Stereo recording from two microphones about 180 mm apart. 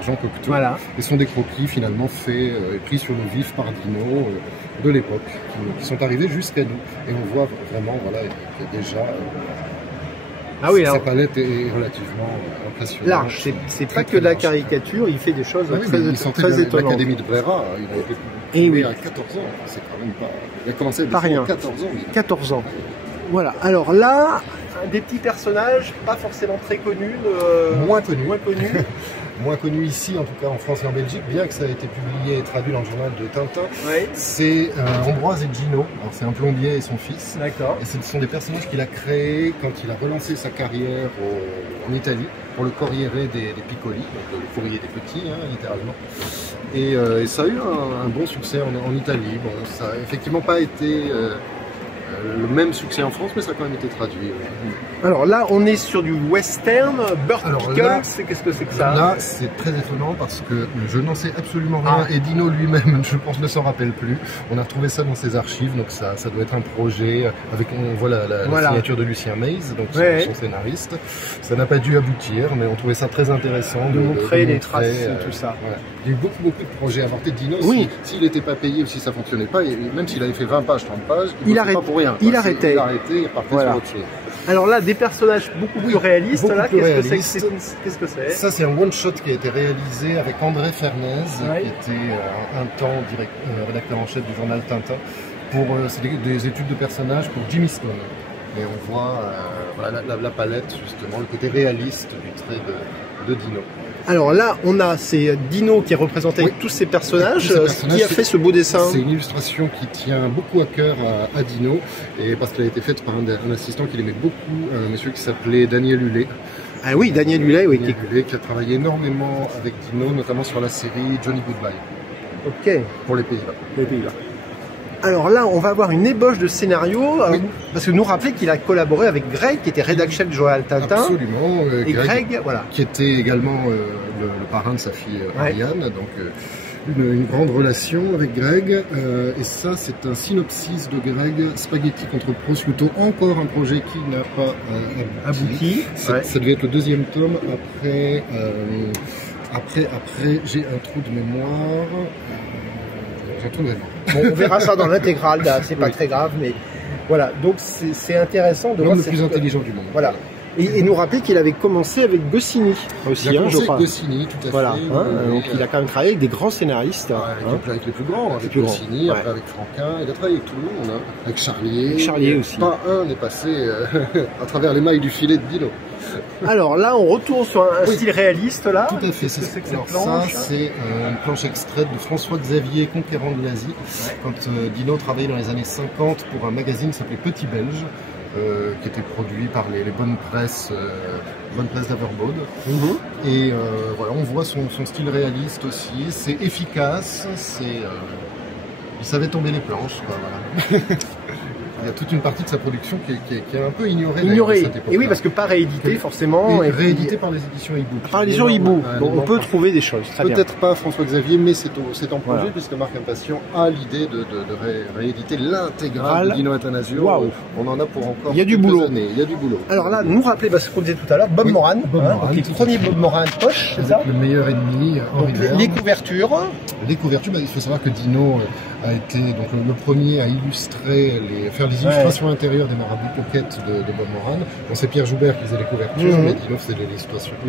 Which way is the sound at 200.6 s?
35° right (ahead or behind).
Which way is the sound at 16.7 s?
50° right (ahead or behind).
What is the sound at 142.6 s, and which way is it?
Speech, 60° right (ahead or behind).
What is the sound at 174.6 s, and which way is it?
Speech, 30° right (ahead or behind).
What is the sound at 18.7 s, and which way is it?
Speech, 45° right (ahead or behind).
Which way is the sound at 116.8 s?
Centre (ahead or behind).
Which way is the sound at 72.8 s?
45° right (ahead or behind).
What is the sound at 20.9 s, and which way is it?
Speech, 20° right (ahead or behind).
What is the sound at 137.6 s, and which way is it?
Speech, 45° right (ahead or behind).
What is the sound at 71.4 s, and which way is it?
Speech, 30° right (ahead or behind).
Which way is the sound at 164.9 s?
30° right (ahead or behind).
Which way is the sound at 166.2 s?
30° right (ahead or behind).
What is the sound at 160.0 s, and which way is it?
A man's voice, 10° right (ahead or behind).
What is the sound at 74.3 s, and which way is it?
Speech, 10° left (ahead or behind).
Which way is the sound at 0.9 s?
60° right (ahead or behind).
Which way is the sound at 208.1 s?
25° right (ahead or behind).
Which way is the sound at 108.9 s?
70° right (ahead or behind).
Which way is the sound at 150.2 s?
90° right.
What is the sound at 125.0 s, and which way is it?
Speech, 15° right (ahead or behind).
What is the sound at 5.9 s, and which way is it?
Speech, 60° right (ahead or behind).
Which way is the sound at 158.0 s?
10° right (ahead or behind).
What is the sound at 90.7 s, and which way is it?
Speech, 30° right (ahead or behind).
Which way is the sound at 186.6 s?
45° right (ahead or behind).